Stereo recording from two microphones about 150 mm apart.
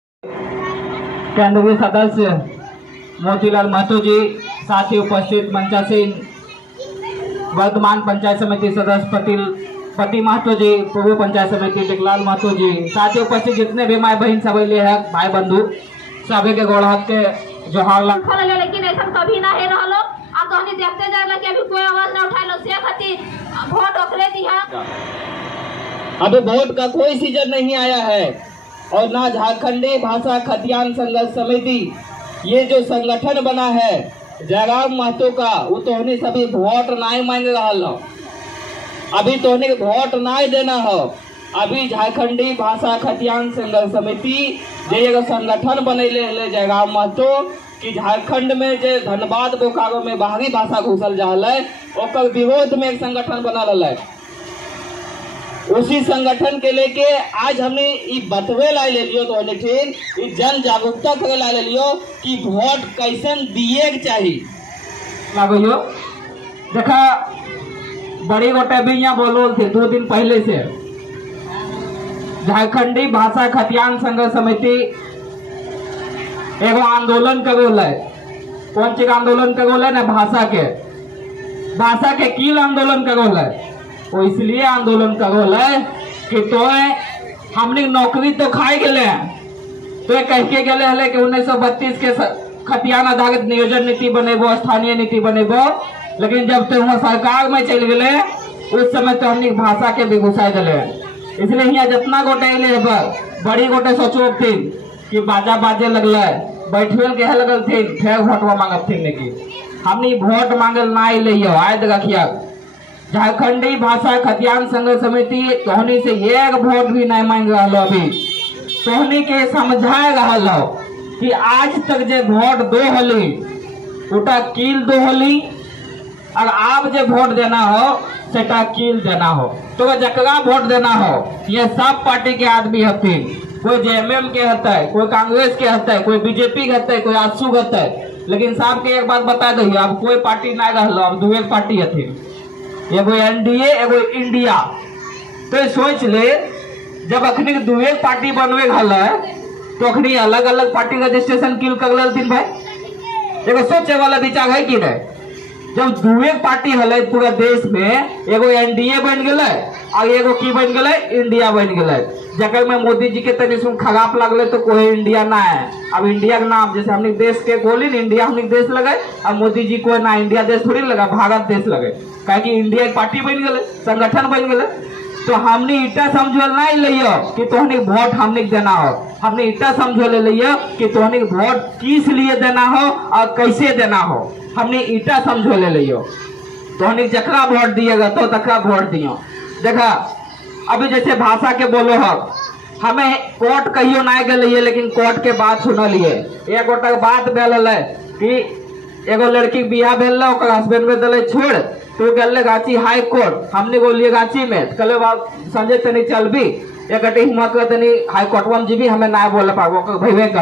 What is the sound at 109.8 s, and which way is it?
Speech, 25° right (ahead or behind).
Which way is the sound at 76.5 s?
20° right (ahead or behind).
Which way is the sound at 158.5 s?
20° right (ahead or behind).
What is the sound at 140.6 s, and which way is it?
A man's voice, 15° right (ahead or behind).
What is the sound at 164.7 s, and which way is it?
A man's voice, 15° right (ahead or behind).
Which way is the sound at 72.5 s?
15° right (ahead or behind).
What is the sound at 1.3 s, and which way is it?
Speech, 20° right (ahead or behind).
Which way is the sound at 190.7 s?
Centre (ahead or behind).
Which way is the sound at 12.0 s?
25° right (ahead or behind).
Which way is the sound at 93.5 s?
10° right (ahead or behind).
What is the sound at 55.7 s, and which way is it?
A man's voice, 5° right (ahead or behind).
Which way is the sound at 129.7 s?
10° right (ahead or behind).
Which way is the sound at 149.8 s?
20° right (ahead or behind).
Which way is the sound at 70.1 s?
25° right (ahead or behind).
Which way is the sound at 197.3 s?
10° right (ahead or behind).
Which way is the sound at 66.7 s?
15° right (ahead or behind).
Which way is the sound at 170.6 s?
5° right (ahead or behind).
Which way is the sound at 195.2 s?
15° right (ahead or behind).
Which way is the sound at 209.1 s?
15° right (ahead or behind).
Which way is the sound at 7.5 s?
15° right (ahead or behind).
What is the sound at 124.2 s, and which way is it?
A man's voice, 15° right (ahead or behind).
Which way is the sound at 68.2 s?
15° right (ahead or behind).